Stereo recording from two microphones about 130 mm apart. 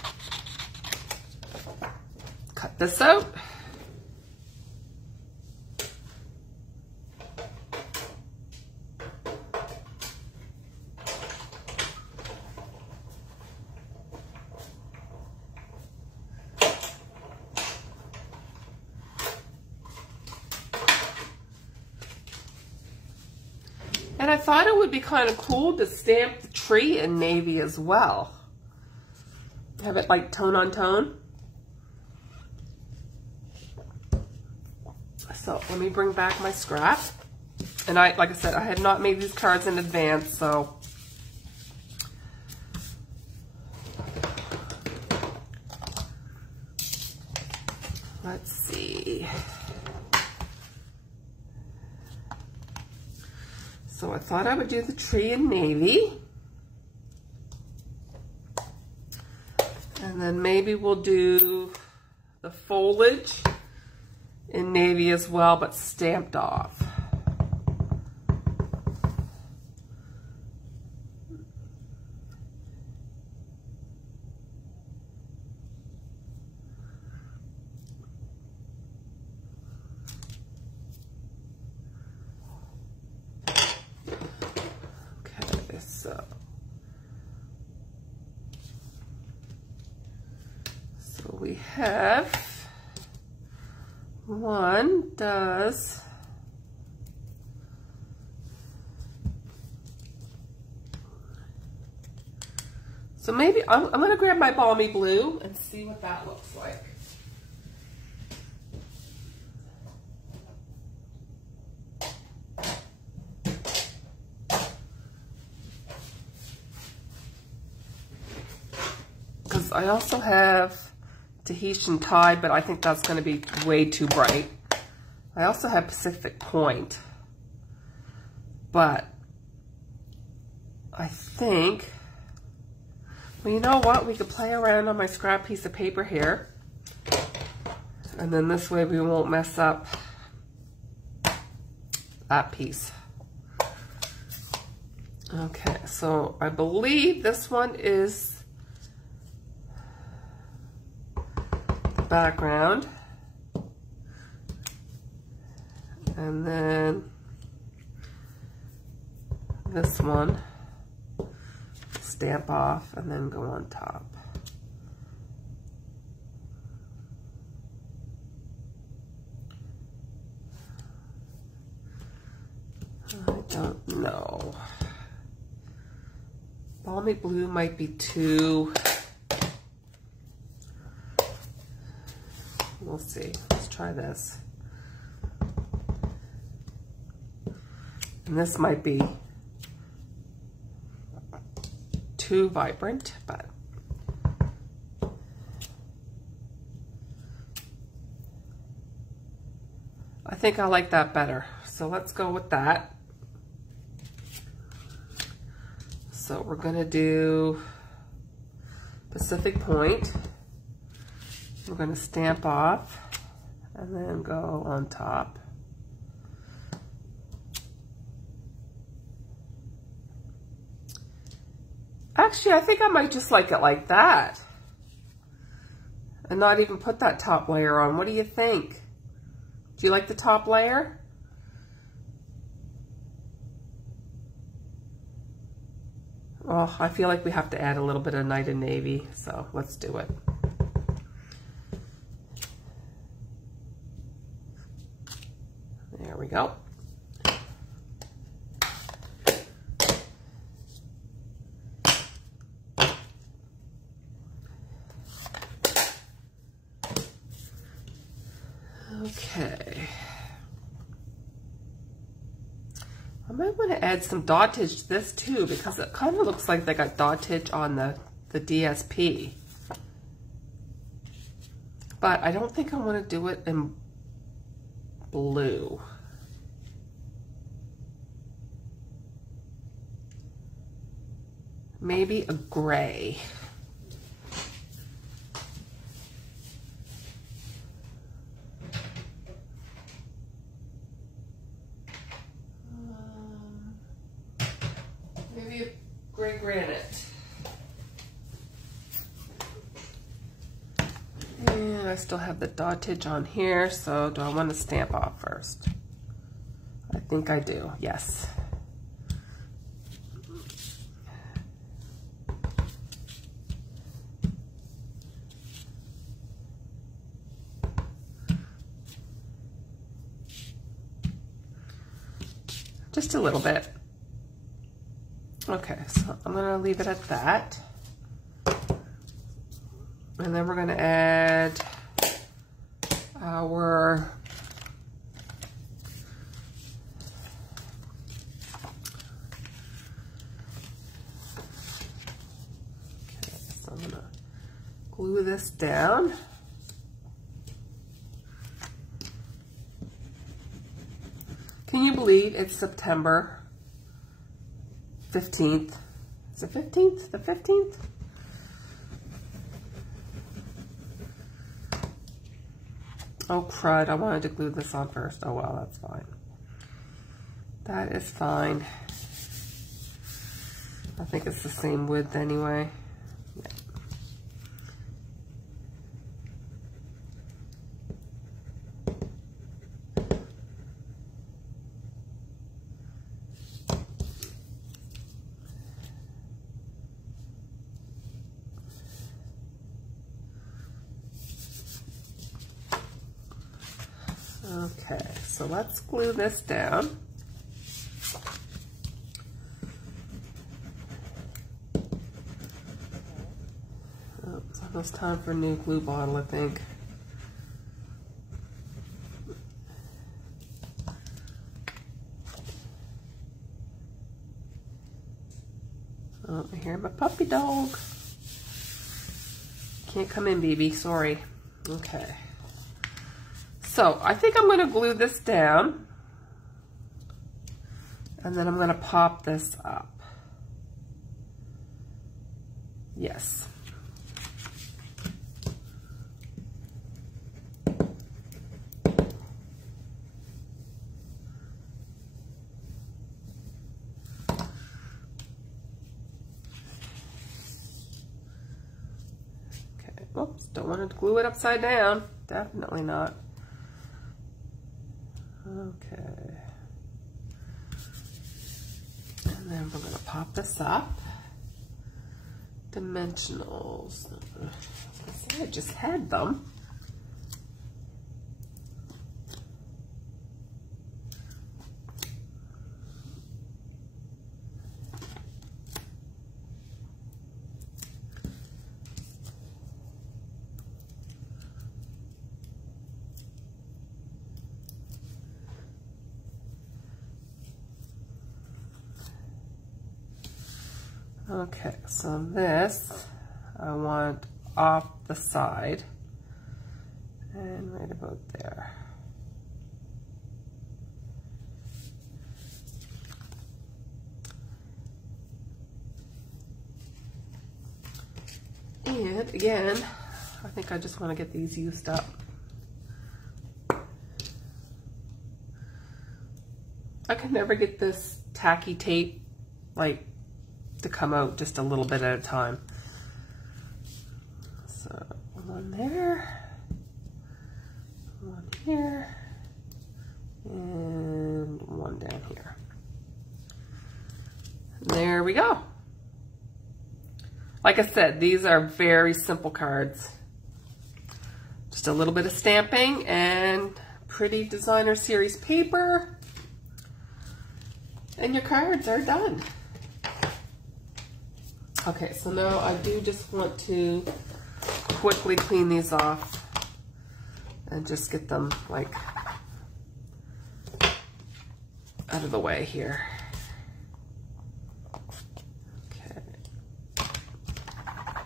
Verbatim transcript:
Cut this out. And I thought it would be kind of cool to stamp the tree in navy as well. Have it like tone on tone. So let me bring back my scrap. And I, like I said, I had not made these cards in advance, so. Let's see. So I thought I would do the tree in navy. And then maybe we'll do the foliage in navy as well, but stamped off. So, so we have one does so maybe I'm, I'm gonna grab my balmy blue and see what that looks like. I also have Tahitian Tide, but I think that's going to be way too bright. I also have Pacific Point, but I think, well, you know what? We could play around on my scrap piece of paper here, and then this way we won't mess up that piece. Okay, so I believe this one is background, and then this one stamp off and then go on top. I don't know. Balmy blue might be too. We'll see. Let's try this. And this might be too vibrant, but I think I like that better. So let's go with that. So we're gonna do Pacific Point. We're going to stamp off and then go on top. Actually, I think I might just like it like that and not even put that top layer on. What do you think? Do you like the top layer? Well, I feel like we have to add a little bit of Night in Navy, so let's do it. There we go. Okay. I might want to add some dottage to this too, because it kind of looks like they got dottage on the, the D S P. But I don't think I want to do it in blue. Maybe a gray. Um, maybe a gray granite. And I still have the dottage on here, so do I want to stamp off first? I think I do, yes. Just a little bit. Okay, so I'm gonna leave it at that. And then we're gonna add our okay, so I'm gonna glue this down. Can you believe it's September fifteenth? Is it fifteenth? The fifteenth? Oh crud, I wanted to glue this on first. Oh well, that's fine. That is fine. I think it's the same width anyway. Yeah. Okay, so let's glue this down. Oh, it's almost time for a new glue bottle, I think. Oh, I hear my puppy dog. Can't come in, baby, sorry. Okay. So I think I'm going to glue this down, and then I'm going to pop this up. Yes. Okay, oops, don't want to glue it upside down. Definitely not. Okay, and then we're going to pop this up. Dimensionals. I was going to say I just had them. Okay, so this I want off the side and right about there. And again, I think I just want to get these used up. I can never get this tacky tape like to come out just a little bit at a time. So one there, one here, and one down here. There we go. Like I said, these are very simple cards. Just a little bit of stamping and pretty designer series paper, and your cards are done. Okay, so now I do just want to quickly clean these off and just get them like out of the way here. Okay.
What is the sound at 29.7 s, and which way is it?
Speech, 30° left (ahead or behind).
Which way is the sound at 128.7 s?
15° left (ahead or behind).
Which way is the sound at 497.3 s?
20° left (ahead or behind).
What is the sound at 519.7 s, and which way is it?
Speech, 20° left (ahead or behind).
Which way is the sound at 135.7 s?
10° right (ahead or behind).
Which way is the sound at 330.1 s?
5° left (ahead or behind).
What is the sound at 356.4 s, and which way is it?
A woman's voice, 40° left (ahead or behind).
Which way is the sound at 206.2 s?
Centre (ahead or behind).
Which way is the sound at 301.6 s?
15° left (ahead or behind).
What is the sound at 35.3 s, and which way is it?
Speech, 20° right (ahead or behind).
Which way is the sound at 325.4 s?
Centre (ahead or behind).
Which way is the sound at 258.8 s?
Centre (ahead or behind).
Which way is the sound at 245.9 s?
10° left (ahead or behind).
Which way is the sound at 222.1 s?
15° left (ahead or behind).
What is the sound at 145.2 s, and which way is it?
Speech, centre (ahead or behind).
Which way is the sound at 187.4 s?
15° left (ahead or behind).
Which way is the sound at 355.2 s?
25° left (ahead or behind).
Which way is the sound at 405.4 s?
30° left (ahead or behind).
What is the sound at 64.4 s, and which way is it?
Speech, 15° left (ahead or behind).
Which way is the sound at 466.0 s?
20° left (ahead or behind).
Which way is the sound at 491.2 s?
15° left (ahead or behind).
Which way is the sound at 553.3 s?
55° left (ahead or behind).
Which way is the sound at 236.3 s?
25° left (ahead or behind).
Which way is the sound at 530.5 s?
30° left (ahead or behind).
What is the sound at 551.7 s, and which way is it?
Speech, 25° left (ahead or behind).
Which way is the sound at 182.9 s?
Centre (ahead or behind).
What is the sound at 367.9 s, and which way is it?
Speech, 15° left (ahead or behind).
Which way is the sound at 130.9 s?
20° left (ahead or behind).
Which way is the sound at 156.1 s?
15° left (ahead or behind).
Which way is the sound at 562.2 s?
Centre (ahead or behind).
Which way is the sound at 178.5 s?
10° right (ahead or behind).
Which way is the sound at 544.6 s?
25° left (ahead or behind).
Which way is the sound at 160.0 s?
10° left (ahead or behind).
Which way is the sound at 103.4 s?
15° left (ahead or behind).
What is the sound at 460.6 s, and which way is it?
Speech, 35° left (ahead or behind).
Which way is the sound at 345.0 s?
25° left (ahead or behind).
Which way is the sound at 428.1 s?
25° left (ahead or behind).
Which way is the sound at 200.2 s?
10° left (ahead or behind).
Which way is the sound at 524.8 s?
30° left (ahead or behind).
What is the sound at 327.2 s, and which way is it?
Speech, 20° right (ahead or behind).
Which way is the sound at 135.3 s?
Centre (ahead or behind).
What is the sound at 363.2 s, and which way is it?
Speech, 20° left (ahead or behind).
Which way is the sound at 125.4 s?
25° left (ahead or behind).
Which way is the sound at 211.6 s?
10° left (ahead or behind).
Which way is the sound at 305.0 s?
20° left (ahead or behind).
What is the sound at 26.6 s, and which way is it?
Speech, centre (ahead or behind).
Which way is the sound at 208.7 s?
25° left (ahead or behind).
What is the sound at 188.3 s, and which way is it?
Speech, 20° left (ahead or behind).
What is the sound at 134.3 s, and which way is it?
A woman's voice, 25° left (ahead or behind).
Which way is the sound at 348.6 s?
25° left (ahead or behind).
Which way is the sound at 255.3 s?
20° left (ahead or behind).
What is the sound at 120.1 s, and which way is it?
A woman's voice, 30° left (ahead or behind).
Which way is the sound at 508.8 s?
20° left (ahead or behind).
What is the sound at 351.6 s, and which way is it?
Speech, 30° left (ahead or behind).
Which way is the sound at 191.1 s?
Centre (ahead or behind).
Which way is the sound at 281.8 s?
15° left (ahead or behind).